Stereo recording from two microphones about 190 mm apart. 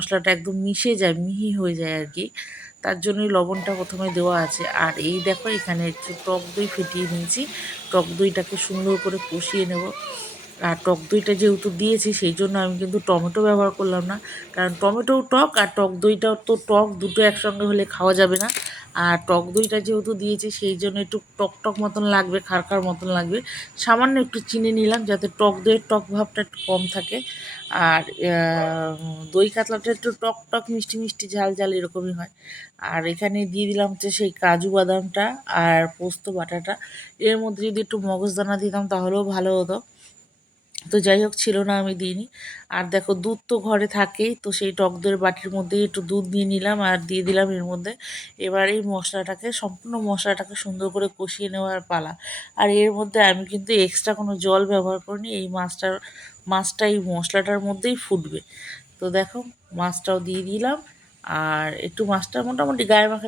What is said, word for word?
মশলাটা একদম মিশে যায়, মিহি হয়ে যায় আর কি, তার জন্যই লবণটা প্রথমে দেওয়া আছে। আর এই দেখো এখানে একটু টক দই ফেটিয়ে নিয়েছি, টক দইটাকে সুন্দর করে কষিয়ে নেব। আর টক দইটা যেহেতু দিয়েছি সেই জন্য আমি কিন্তু টমেটো ব্যবহার করলাম না, কারণ টমেটোও টক আর টক দইটাও তো টক, দুটো একসঙ্গে হলে খাওয়া যাবে না। আর টক দইটা যেহেতু দিয়েছি সেই জন্য একটু টক টক মতন লাগবে, খার খার মতন লাগবে। সামান্য একটু চিনি নিলাম যাতে টক দইয়ের টক ভাবটা একটু কম থাকে। আর দই কাতলাটা একটু টক টক মিষ্টি মিষ্টি ঝাল ঝাল এরকমই হয়। আর এখানে দিয়ে দিলাম হচ্ছে সেই কাজু বাদামটা আর পোস্ত বাটাটা। এর মধ্যে যদি একটু মগজদানা দিতাম তাহলেও ভালো হতো, তো যাই হোক ছিল না, আমি দিইনি। আর দেখো দুধ তো ঘরে থাকেই, তো সেই টক দইয়ের বাটির মধ্যেই একটু দুধ দিয়ে নিলাম আর দিয়ে দিলাম এর মধ্যে। এবার এই মশলাটাকে, সম্পূর্ণ মশলাটাকে সুন্দর করে কষিয়ে নেওয়ার পালা। আর এর মধ্যে আমি কিন্তু এক্সট্রা কোনো জল ব্যবহার করিনি, এই মাছটার মাছটা এই মশলাটার মধ্যেই ফুটবে। তো দেখো মাছটাও দিয়ে দিলাম আর একটু মাছটা মোটামুটি গায়ে মাখা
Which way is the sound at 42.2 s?
5° left (ahead or behind).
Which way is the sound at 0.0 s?
10° right (ahead or behind).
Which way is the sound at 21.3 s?
5° right (ahead or behind).